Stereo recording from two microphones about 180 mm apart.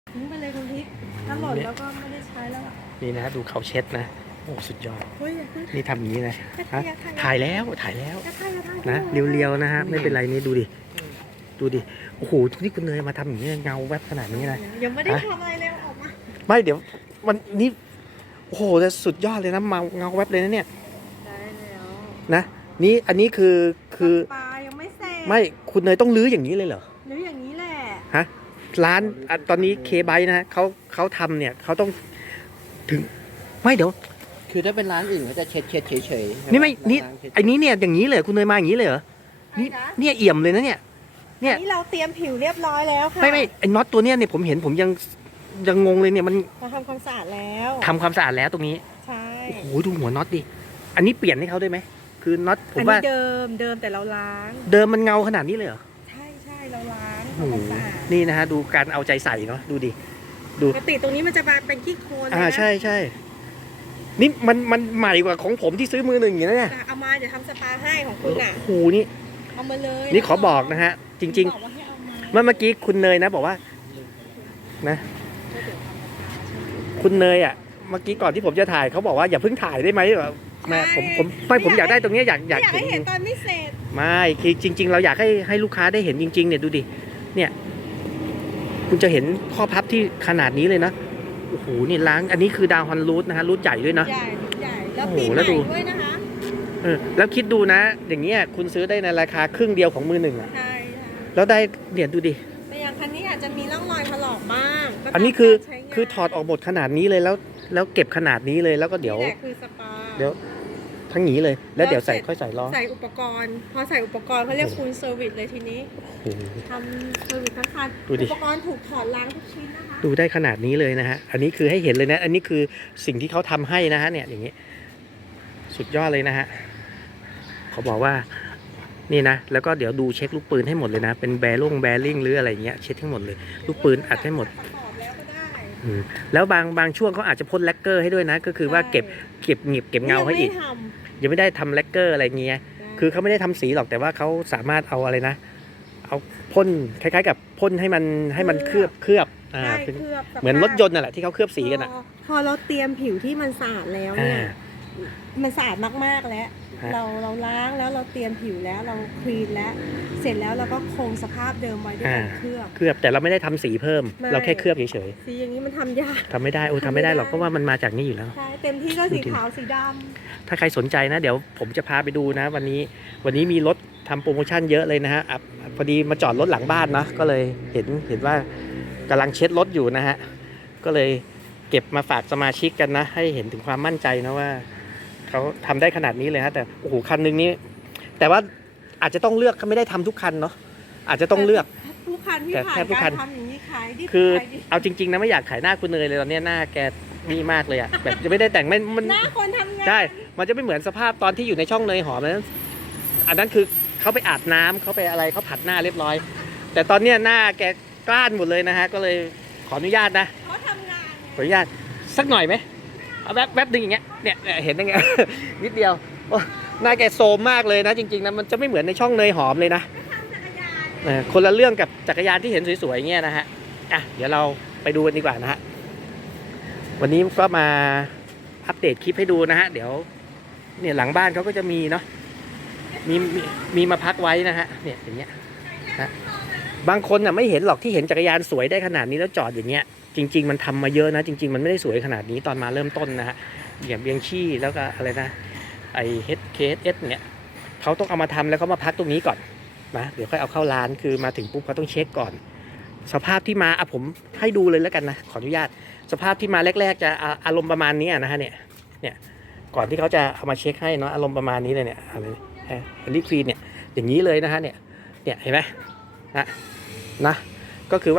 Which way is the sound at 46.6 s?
40° right (ahead or behind).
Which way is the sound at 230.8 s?
5° right (ahead or behind).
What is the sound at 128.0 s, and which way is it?
Speech, 5° right (ahead or behind).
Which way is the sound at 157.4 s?
40° left (ahead or behind).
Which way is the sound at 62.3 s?
Centre (ahead or behind).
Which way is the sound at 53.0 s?
55° right (ahead or behind).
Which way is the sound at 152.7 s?
35° left (ahead or behind).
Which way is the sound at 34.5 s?
30° right (ahead or behind).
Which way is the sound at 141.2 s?
5° right (ahead or behind).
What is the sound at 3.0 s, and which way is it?
Speech, centre (ahead or behind).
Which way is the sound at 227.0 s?
10° right (ahead or behind).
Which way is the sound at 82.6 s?
50° right (ahead or behind).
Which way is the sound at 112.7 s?
80° right.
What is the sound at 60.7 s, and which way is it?
Speech, 65° right (ahead or behind).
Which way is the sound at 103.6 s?
70° right (ahead or behind).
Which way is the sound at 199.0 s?
30° left (ahead or behind).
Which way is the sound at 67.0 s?
75° right (ahead or behind).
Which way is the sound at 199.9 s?
5° right (ahead or behind).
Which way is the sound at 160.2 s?
40° left (ahead or behind).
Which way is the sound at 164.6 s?
5° left (ahead or behind).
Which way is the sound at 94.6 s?
65° right (ahead or behind).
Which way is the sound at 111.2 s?
15° right (ahead or behind).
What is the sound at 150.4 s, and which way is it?
Speech, 5° right (ahead or behind).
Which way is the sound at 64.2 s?
Centre (ahead or behind).